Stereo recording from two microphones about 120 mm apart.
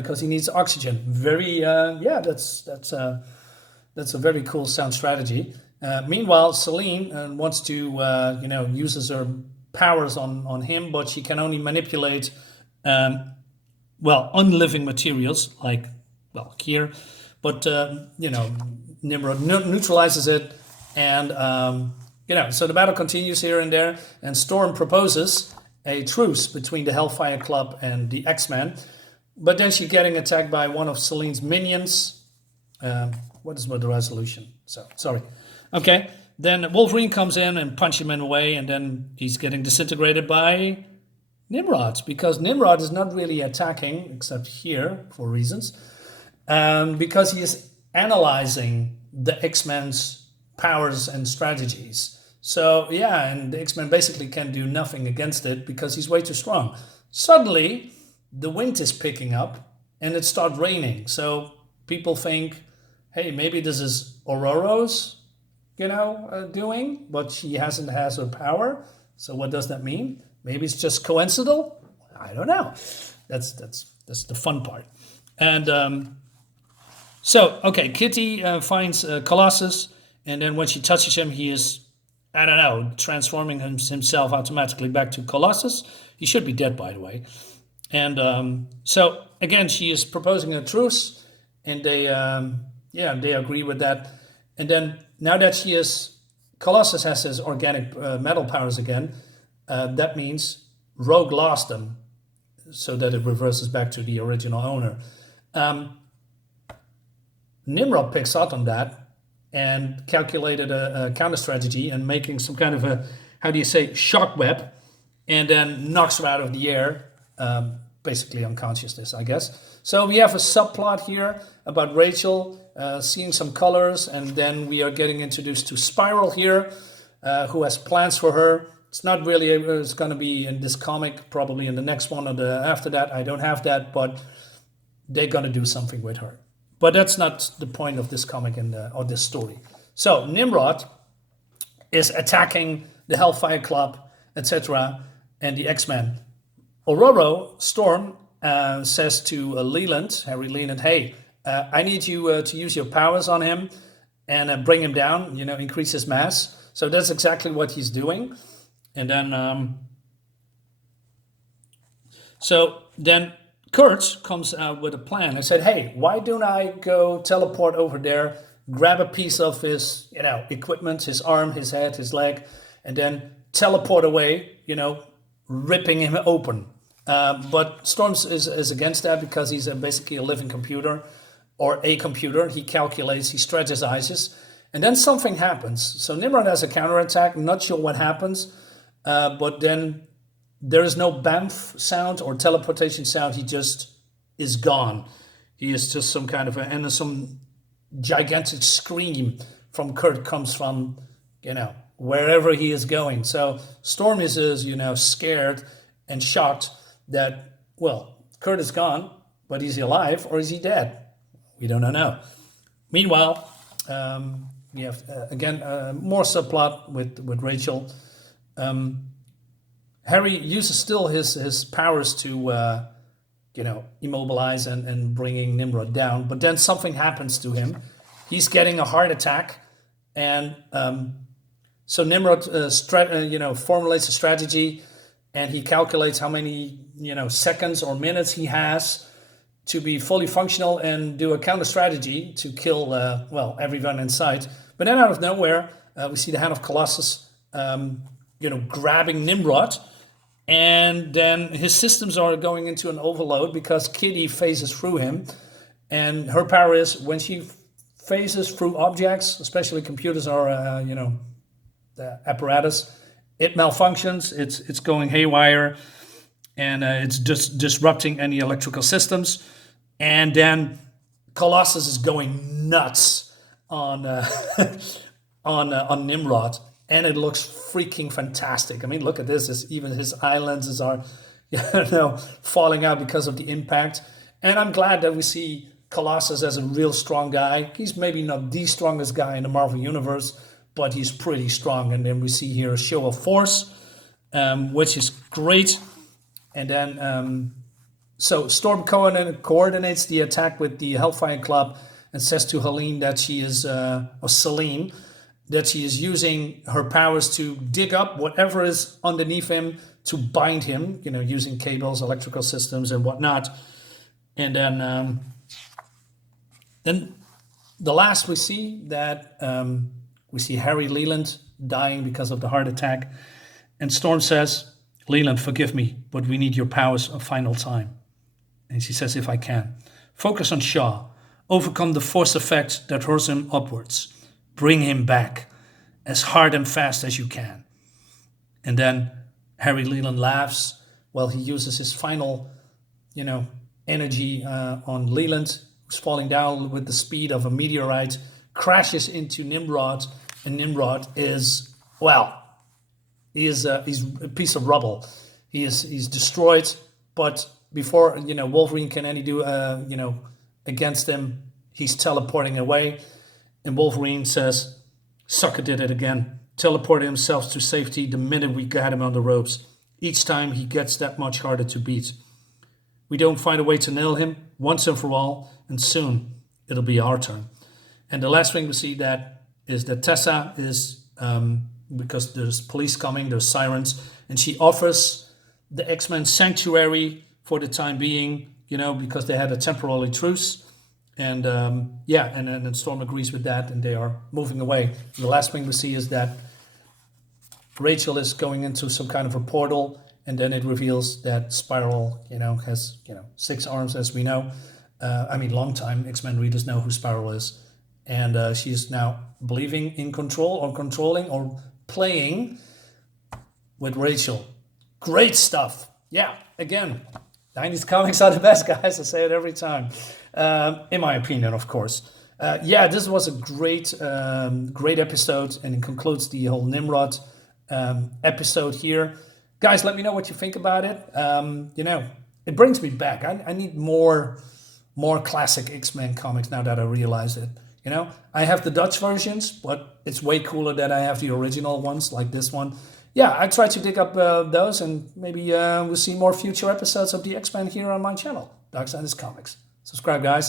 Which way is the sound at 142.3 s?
25° left (ahead or behind).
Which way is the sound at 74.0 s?
45° left (ahead or behind).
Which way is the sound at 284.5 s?
30° left (ahead or behind).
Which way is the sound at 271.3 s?
35° left (ahead or behind).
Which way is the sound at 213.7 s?
35° left (ahead or behind).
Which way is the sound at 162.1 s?
55° left (ahead or behind).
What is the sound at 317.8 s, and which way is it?
Speech, 40° left (ahead or behind).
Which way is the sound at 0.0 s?
25° left (ahead or behind).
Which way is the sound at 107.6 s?
35° left (ahead or behind).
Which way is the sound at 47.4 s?
30° left (ahead or behind).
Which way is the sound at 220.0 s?
35° left (ahead or behind).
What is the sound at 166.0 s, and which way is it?
Speech, 25° left (ahead or behind).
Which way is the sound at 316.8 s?
60° left (ahead or behind).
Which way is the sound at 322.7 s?
Centre (ahead or behind).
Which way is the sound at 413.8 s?
30° left (ahead or behind).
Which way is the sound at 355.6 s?
30° left (ahead or behind).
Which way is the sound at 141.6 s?
25° left (ahead or behind).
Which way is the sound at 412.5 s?
30° left (ahead or behind).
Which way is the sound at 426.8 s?
30° left (ahead or behind).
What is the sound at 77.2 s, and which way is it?
A man's voice, 60° left (ahead or behind).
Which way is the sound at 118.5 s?
30° left (ahead or behind).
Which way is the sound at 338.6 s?
Centre (ahead or behind).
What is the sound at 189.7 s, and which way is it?
A man's voice, 30° left (ahead or behind).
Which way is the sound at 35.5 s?
55° left (ahead or behind).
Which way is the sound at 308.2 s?
30° left (ahead or behind).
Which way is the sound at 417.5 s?
20° left (ahead or behind).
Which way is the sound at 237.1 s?
25° left (ahead or behind).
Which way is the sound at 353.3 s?
30° left (ahead or behind).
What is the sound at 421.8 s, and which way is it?
Speech, 40° left (ahead or behind).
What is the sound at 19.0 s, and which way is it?
Speech, 30° left (ahead or behind).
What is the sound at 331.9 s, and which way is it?
Speech, centre (ahead or behind).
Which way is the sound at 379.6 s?
40° left (ahead or behind).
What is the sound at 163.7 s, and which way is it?
Speech, 55° left (ahead or behind).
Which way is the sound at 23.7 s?
30° left (ahead or behind).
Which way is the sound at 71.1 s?
35° left (ahead or behind).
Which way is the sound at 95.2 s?
35° left (ahead or behind).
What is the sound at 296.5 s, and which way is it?
A man's voice, 25° left (ahead or behind).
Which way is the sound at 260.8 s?
25° left (ahead or behind).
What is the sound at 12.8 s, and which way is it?
A man's voice, 55° left (ahead or behind).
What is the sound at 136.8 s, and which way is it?
Speech, 45° left (ahead or behind).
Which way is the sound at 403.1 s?
30° left (ahead or behind).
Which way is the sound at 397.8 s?
30° left (ahead or behind).